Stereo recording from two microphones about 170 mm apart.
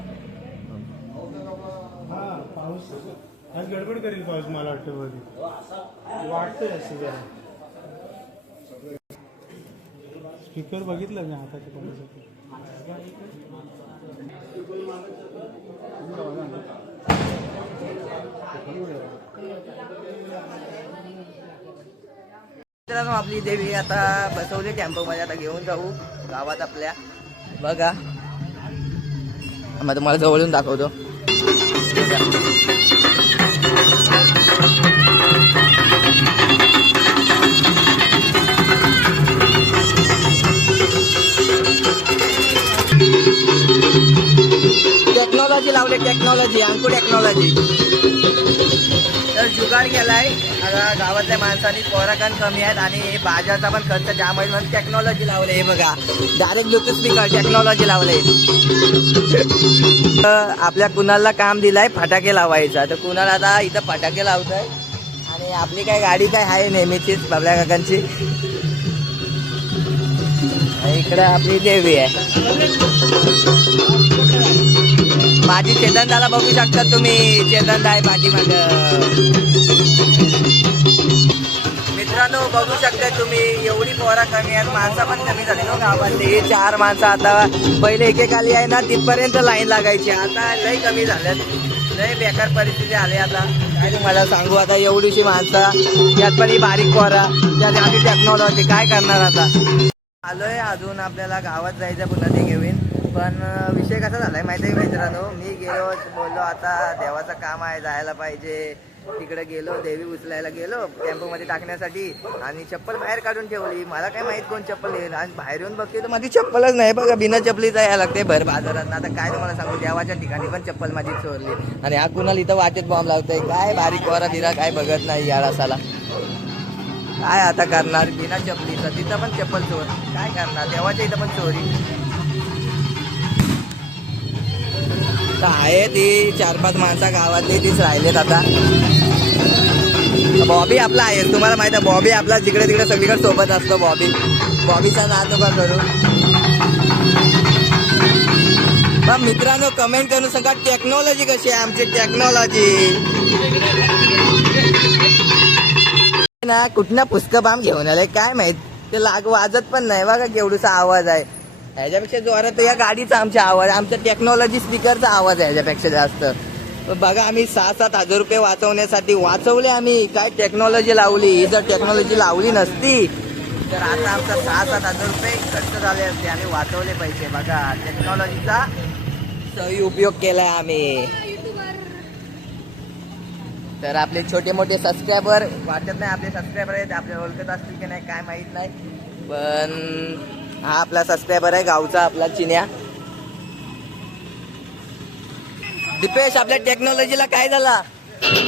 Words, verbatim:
हा पाऊस आज गडबड करेल पाऊस मला वाटतं बघ वाटतंय असं जरा स्पीकर बघितलं मी हाताच्या कोणासाठी मित्रांनो आपली देवी आता बसवली टेम्पो मध्ये आता घेऊन जाऊ गावात आपल्या बघा मग तुम्हाला जवळून दाखवतो टेक्नॉलॉजी लावले टेक्नॉलॉजी अंकू टेक्नॉलॉजी तर जुगाड केलाय आता गावातल्या माणसांनी पोराकान कमी आहेत आणि बाजारचा पण खर्च जाम आहे म्हणून टेक्नॉलॉजी लावले हे बघा डायरेक्ट ब्लूटूथ स्पीकर टेक्नॉलॉजी लावले आपल्या कुणालला काम दिलाय फटाके लावायचा तर कुणाल आता इथं फटाके लावतोय आणि आपली काय गाडी काय आहे नेहमीचीच बाबल्या काकांची इकडे आपली देवी आहे माझी चेतनदाला बघू शकता तुम्ही चेतनदा आहे पाठीमाग मित्रांनो बघू शकता तुम्ही एवढी पोरा कमी आहेत माणसं पण कमी झाली ना गावातली चार माणसं आता पहिले एकेकाली आहे ना तिथपर्यंत लाईन लागायची आता लय कमी झाल्यात लय बेकार परिस्थिती आली आता काय तुम्हाला सांगू आता एवढीशी माणसं त्यात पण ही बारीक पोरा त्यात आधी टेक्नॉलॉजी काय करणार आता आलोय अजून आपल्याला गावात जायचं पुन्हा ते घेऊन पण विषय कसा झालाय माहिती आहे मित्रांनो मी गेलो बोललो आता देवाचं काम आहे जायला पाहिजे तिकडे गेलो देवी उचलायला गेलो टेम्पोमध्ये टाकण्यासाठी आणि चप्पल बाहेर काढून ठेवली मला काय माहित कोण चप्पल येईल आणि बाहेर येऊन बघते तर माझी चप्पलच नाही बघा बिना चप्पलीचा यायला लागते भर बाजारात आता काय तुम्हाला सांगू देवाच्या ठिकाणी पण चप्पल माझी चोरली आणि हा कुणाल इथं वाटेत बॉम्ब लावतोय काय बारीक कोरा बिरा काय बघत नाही या रसाला काय आता करणार बिना चप्पलीचं तिथं पण चप्पल चोर काय करणार देवाच्या इथं पण चोरी आहे ती चार पाच माणसं गावातली तीच राहिलेत आता बॉबी आपला आहे तुम्हाला माहिती आहे बॉबी आपला जिकडे तिकडे सगळीकडे सोबत असतो बॉबी बॉबीचा नाद नका करू पण मित्रांनो कमेंट करून सांगा टेक्नॉलॉजी कशी आहे आमची टेक्नॉलॉजी ना कुठनं पुष्कळ बाम घेऊन आले काय माहित ते लाग वाजत पण नाही बघा केवढूसा आवाज आहे ह्याच्यापेक्षा जोरात या गाडीचा आमचा आवाज आमच्या टेक्नॉलॉजी स्पीकरचा आवाज आहे ह्याच्यापेक्षा जास्त बघा आम्ही सहा सात हजार रुपये वाचवण्यासाठी वाचवले आम्ही काय टेक्नॉलॉजी लावली ही जर टेक्नॉलॉजी लावली नसती तर आता आमचा सहा सात हजार रुपये खर्च झाले असते आम्ही वाचवले पैसे बघा टेक्नॉलॉजीचा सही उपयोग केलाय आम्ही तर आपले छोटे मोठे सबस्क्रायबर वाटत नाही आपले सबस्क्रायबर आहेत आपल्याला ओळखत असतील की नाही काय माहीत नाही पण हा आपला सबस्क्रायबर आहे गावचा आपला चिन्या दीपेश आपल्या टेक्नॉलॉजीला काय झाला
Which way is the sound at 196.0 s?
20° left (ahead or behind).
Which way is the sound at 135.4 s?
40° right (ahead or behind).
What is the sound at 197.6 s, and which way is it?
A man's voice, 20° left (ahead or behind).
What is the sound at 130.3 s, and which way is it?
Speech, 10° left (ahead or behind).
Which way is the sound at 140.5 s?
10° right (ahead or behind).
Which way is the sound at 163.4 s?
10° left (ahead or behind).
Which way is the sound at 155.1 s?
25° right (ahead or behind).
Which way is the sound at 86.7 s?
5° left (ahead or behind).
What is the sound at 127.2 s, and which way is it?
Speech, 15° right (ahead or behind).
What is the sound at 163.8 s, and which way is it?
Speech, 35° left (ahead or behind).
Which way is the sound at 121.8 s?
35° right (ahead or behind).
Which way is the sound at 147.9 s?
10° right (ahead or behind).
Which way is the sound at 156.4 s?
25° left (ahead or behind).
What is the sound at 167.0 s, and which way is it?
Speech, 40° left (ahead or behind).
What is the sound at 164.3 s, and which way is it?
A man's voice, 15° left (ahead or behind).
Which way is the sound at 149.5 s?
30° right (ahead or behind).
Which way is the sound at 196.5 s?
55° left (ahead or behind).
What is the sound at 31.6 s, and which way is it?
Music, 5° left (ahead or behind).